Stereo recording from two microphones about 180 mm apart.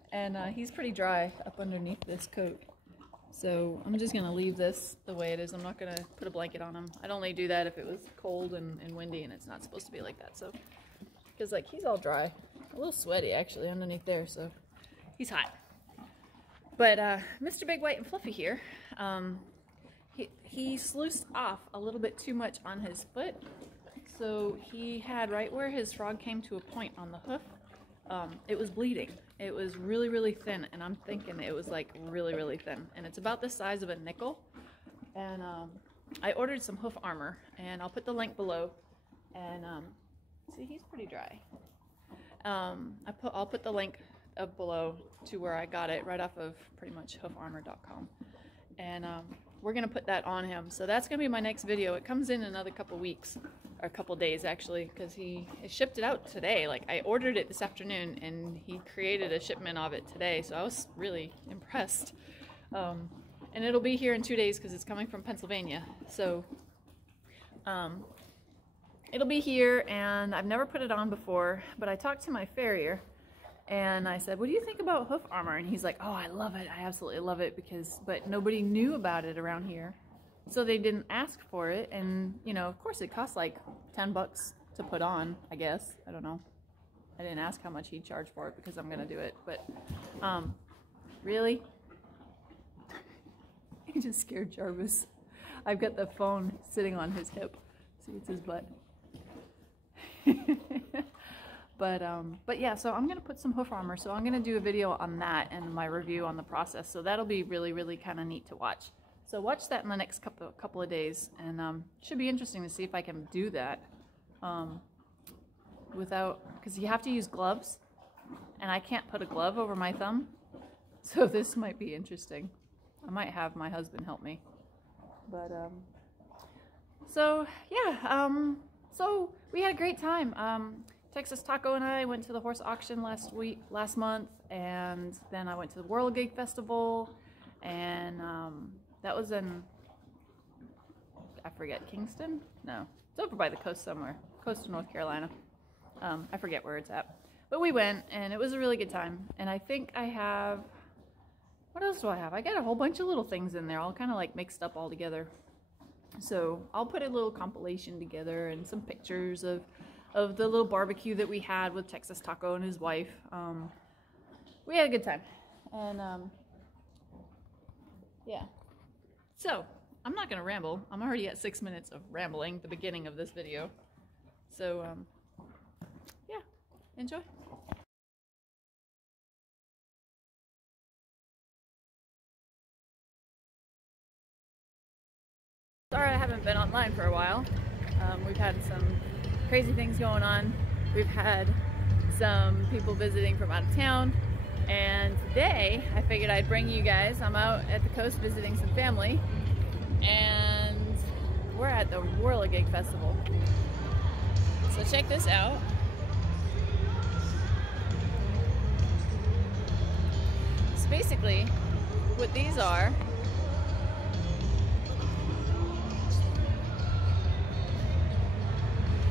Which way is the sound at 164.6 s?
Centre (ahead or behind).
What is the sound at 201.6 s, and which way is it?
Speech, 15° right (ahead or behind).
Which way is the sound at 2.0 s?
45° left (ahead or behind).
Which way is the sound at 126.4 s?
15° right (ahead or behind).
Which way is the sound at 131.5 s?
10° right (ahead or behind).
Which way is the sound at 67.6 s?
10° left (ahead or behind).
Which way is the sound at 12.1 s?
25° left (ahead or behind).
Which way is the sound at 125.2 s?
20° right (ahead or behind).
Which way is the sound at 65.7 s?
Centre (ahead or behind).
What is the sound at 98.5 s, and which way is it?
Speech, centre (ahead or behind).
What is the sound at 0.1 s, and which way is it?
A woman's voice, 5° left (ahead or behind).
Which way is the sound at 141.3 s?
10° right (ahead or behind).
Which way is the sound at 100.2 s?
10° right (ahead or behind).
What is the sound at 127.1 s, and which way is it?
A woman's voice, 5° right (ahead or behind).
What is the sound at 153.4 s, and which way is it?
A woman's voice, 5° right (ahead or behind).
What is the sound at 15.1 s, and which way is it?
Speech, centre (ahead or behind).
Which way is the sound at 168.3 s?
Centre (ahead or behind).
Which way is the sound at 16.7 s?
20° right (ahead or behind).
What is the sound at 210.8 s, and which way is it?
Speech, 10° right (ahead or behind).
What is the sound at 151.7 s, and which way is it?
Speech, 10° right (ahead or behind).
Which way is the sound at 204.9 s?
35° right (ahead or behind).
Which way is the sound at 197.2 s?
10° right (ahead or behind).